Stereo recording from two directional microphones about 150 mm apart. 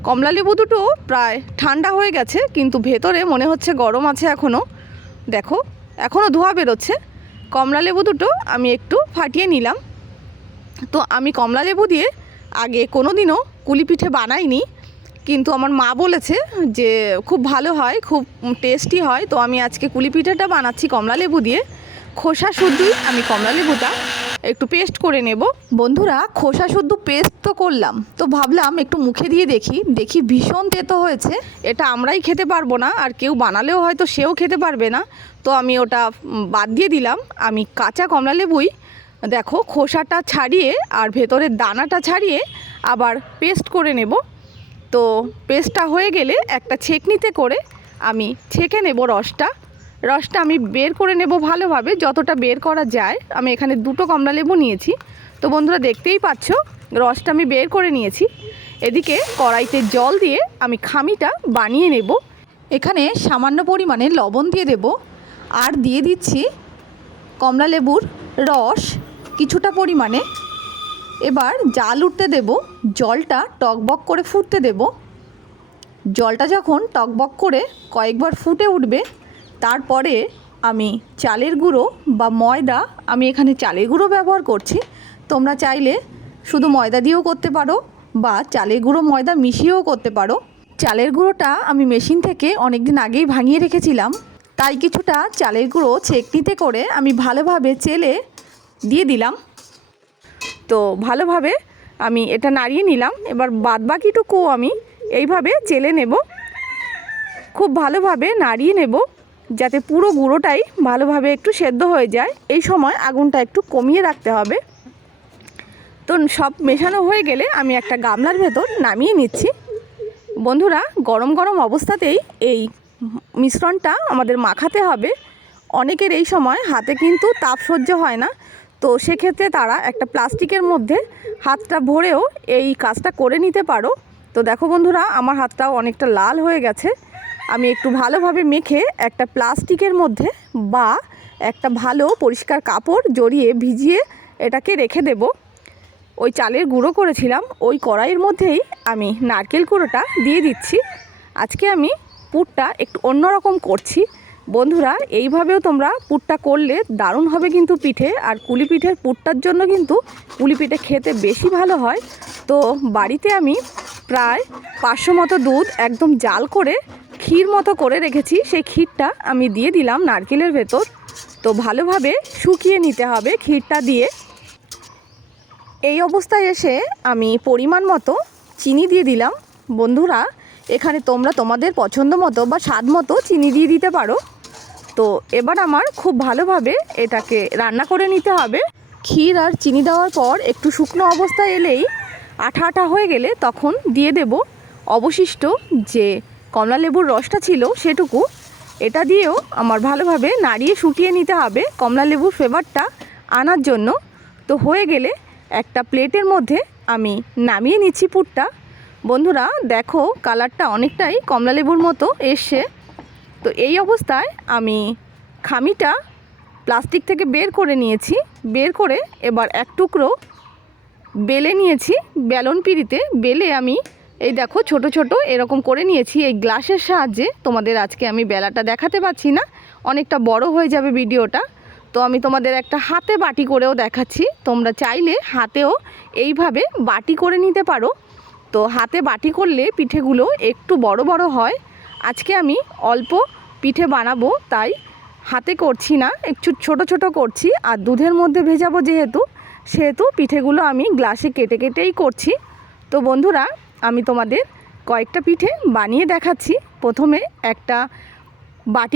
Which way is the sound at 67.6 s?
50° right (ahead or behind).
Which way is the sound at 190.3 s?
25° right (ahead or behind).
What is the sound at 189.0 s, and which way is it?
Speech, 40° right (ahead or behind).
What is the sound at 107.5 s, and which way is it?
A woman's voice, 15° right (ahead or behind).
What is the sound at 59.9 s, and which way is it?
Speech, 20° right (ahead or behind).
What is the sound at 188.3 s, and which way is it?
Speech, 20° right (ahead or behind).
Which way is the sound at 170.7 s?
Centre (ahead or behind).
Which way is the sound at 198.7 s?
20° right (ahead or behind).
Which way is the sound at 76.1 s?
45° right (ahead or behind).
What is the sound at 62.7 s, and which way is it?
A woman's voice, 60° right (ahead or behind).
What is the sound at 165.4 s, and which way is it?
Speech, centre (ahead or behind).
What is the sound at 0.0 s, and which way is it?
Speech, 15° right (ahead or behind).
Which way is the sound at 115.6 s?
15° right (ahead or behind).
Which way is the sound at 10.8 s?
15° right (ahead or behind).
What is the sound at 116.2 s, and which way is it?
A woman's voice, 10° right (ahead or behind).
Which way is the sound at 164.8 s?
15° right (ahead or behind).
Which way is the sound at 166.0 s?
15° right (ahead or behind).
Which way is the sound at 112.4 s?
25° right (ahead or behind).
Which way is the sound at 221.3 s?
15° right (ahead or behind).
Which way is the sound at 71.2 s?
45° right (ahead or behind).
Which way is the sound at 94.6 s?
55° right (ahead or behind).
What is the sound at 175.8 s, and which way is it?
Speech, 20° right (ahead or behind).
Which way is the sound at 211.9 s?
15° right (ahead or behind).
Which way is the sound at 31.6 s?
20° right (ahead or behind).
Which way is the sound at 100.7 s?
10° right (ahead or behind).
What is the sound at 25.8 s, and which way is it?
Speech, 60° right (ahead or behind).